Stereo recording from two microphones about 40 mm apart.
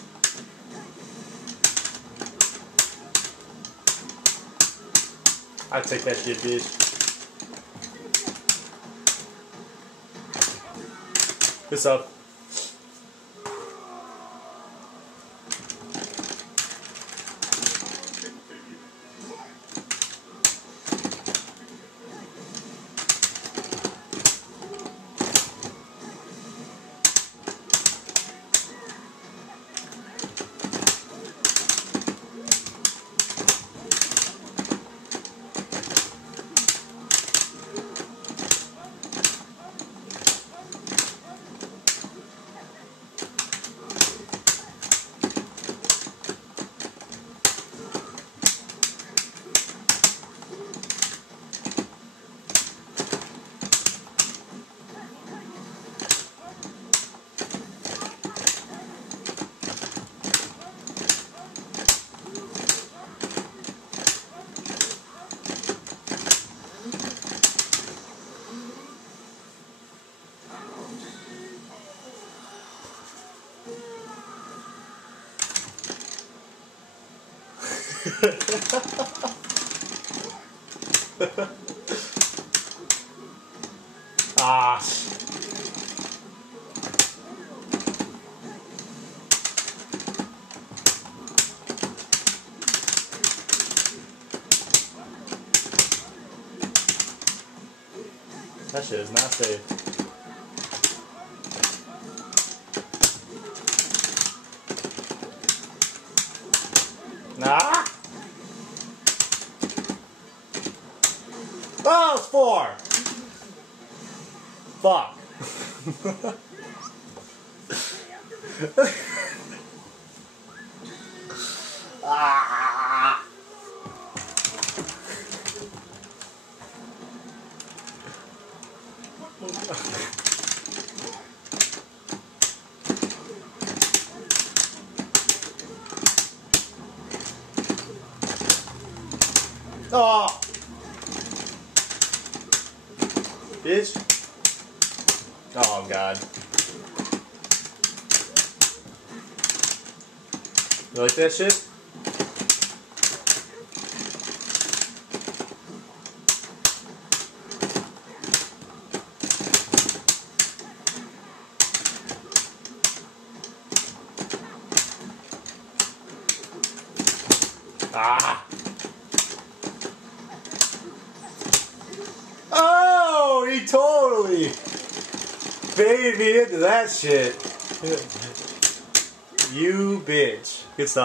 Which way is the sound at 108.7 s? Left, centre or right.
Right.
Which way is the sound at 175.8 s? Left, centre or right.
Right.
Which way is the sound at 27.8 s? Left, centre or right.
Right.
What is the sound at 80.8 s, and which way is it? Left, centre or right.
Typewriter, right.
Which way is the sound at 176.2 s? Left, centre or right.
Right.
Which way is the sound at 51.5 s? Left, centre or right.
Right.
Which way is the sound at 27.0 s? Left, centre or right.
Right.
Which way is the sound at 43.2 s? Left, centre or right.
Right.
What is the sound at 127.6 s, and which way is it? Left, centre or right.
Music, right.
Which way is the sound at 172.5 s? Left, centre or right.
Right.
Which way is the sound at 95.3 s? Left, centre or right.
Right.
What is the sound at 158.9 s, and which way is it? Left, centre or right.
Typewriter, right.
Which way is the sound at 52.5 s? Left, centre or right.
Right.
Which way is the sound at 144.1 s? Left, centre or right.
Right.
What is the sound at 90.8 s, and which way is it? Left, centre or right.
Typewriter, right.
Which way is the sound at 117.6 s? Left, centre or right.
Right.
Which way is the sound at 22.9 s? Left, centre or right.
Right.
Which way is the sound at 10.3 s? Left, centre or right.
Right.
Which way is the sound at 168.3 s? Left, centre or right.
Right.